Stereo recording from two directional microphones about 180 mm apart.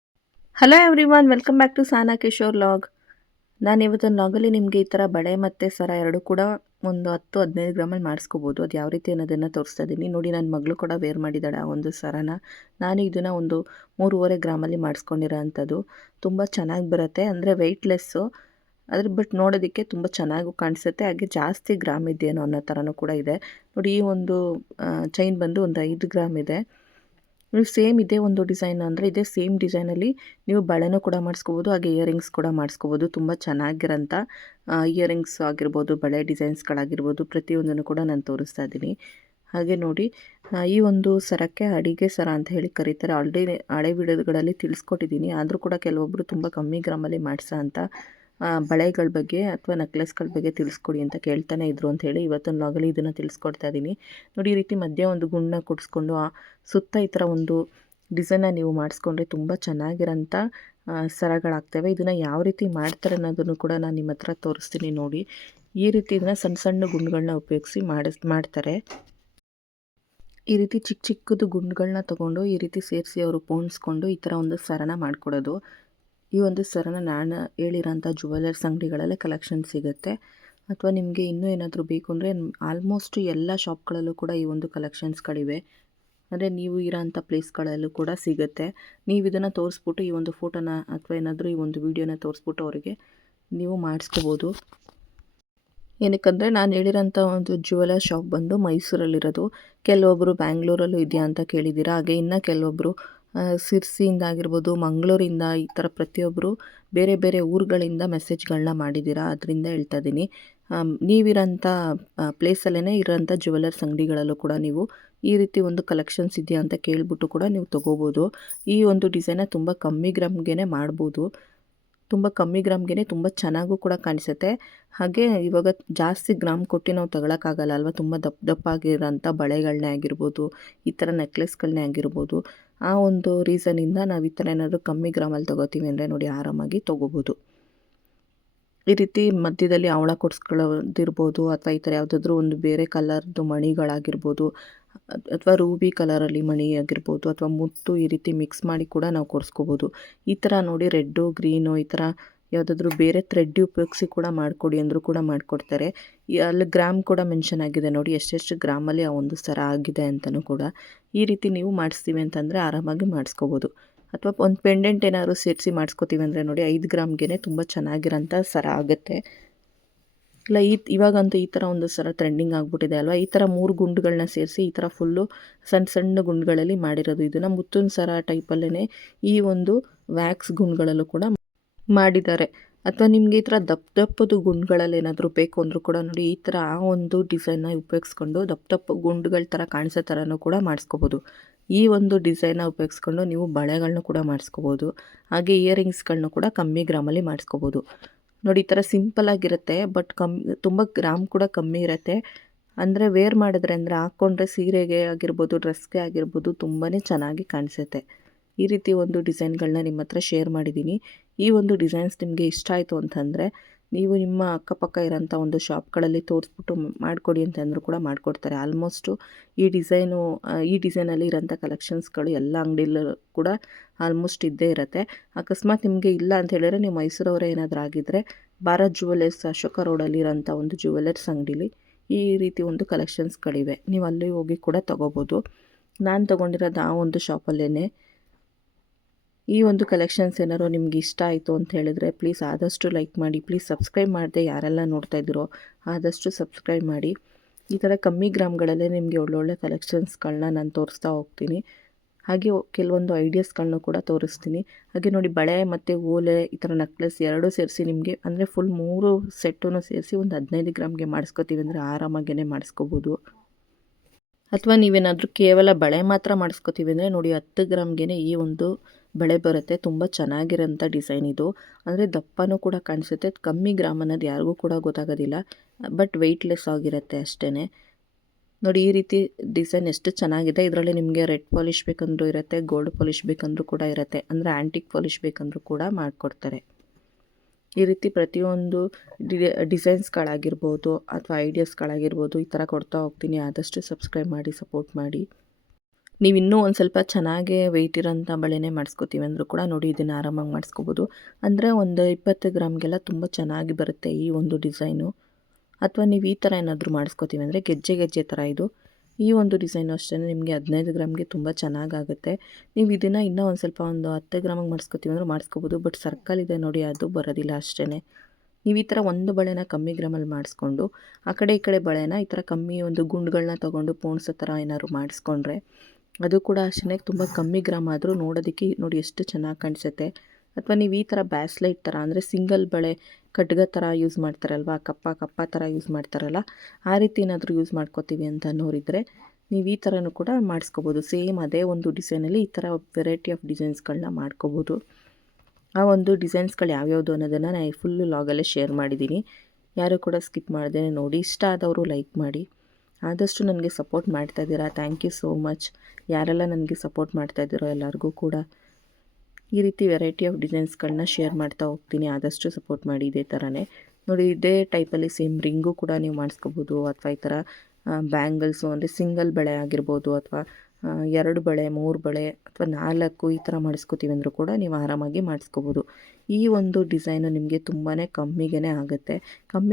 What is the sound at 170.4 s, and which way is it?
Speech, 15° left (ahead or behind).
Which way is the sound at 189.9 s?
20° left (ahead or behind).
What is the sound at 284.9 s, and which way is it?
Speech, 20° left (ahead or behind).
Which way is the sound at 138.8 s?
15° left (ahead or behind).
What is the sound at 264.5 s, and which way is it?
Speech, 25° left (ahead or behind).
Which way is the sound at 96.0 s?
20° left (ahead or behind).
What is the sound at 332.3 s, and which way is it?
A woman's voice, 20° left (ahead or behind).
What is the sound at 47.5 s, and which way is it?
A woman's voice, 20° left (ahead or behind).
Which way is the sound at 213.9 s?
20° left (ahead or behind).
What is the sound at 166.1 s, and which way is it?
Speech, 15° left (ahead or behind).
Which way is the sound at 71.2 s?
20° left (ahead or behind).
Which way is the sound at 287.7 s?
20° left (ahead or behind).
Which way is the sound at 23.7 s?
15° left (ahead or behind).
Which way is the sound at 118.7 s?
10° left (ahead or behind).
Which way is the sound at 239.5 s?
20° left (ahead or behind).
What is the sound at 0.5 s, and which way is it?
Speech, 25° left (ahead or behind).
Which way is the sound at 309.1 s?
20° left (ahead or behind).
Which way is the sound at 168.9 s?
30° left (ahead or behind).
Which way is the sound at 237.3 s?
25° left (ahead or behind).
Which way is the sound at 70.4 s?
20° left (ahead or behind).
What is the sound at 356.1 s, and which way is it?
Speech, 20° left (ahead or behind).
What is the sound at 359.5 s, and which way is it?
Speech, 20° left (ahead or behind).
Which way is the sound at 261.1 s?
20° left (ahead or behind).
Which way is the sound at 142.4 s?
20° left (ahead or behind).